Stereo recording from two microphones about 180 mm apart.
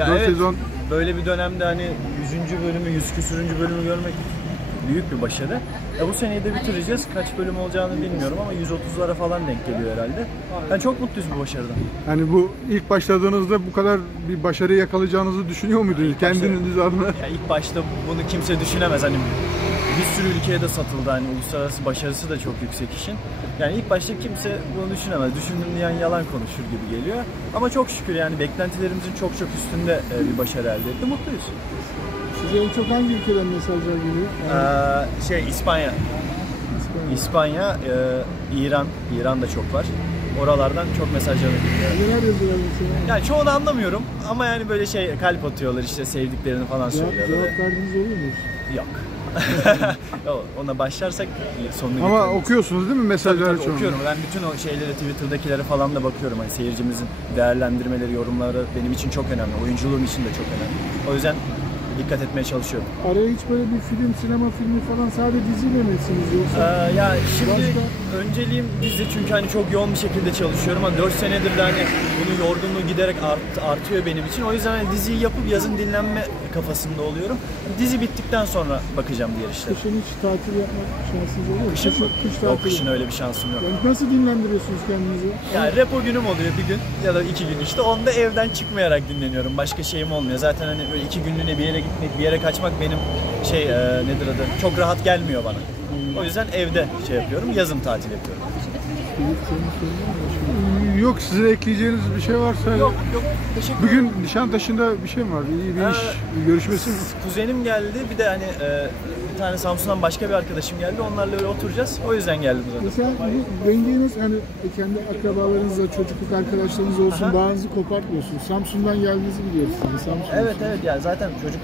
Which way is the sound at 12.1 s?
10° right (ahead or behind).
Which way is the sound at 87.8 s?
Centre (ahead or behind).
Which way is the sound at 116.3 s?
60° left (ahead or behind).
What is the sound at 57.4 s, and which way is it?
Speech, 10° right (ahead or behind).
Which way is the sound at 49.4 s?
Centre (ahead or behind).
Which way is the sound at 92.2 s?
Centre (ahead or behind).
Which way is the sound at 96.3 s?
Centre (ahead or behind).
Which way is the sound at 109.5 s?
Centre (ahead or behind).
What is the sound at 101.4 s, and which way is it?
Speech, 5° right (ahead or behind).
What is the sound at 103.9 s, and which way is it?
Speech, 5° right (ahead or behind).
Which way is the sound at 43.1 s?
5° right (ahead or behind).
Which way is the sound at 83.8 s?
45° left (ahead or behind).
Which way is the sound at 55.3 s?
10° right (ahead or behind).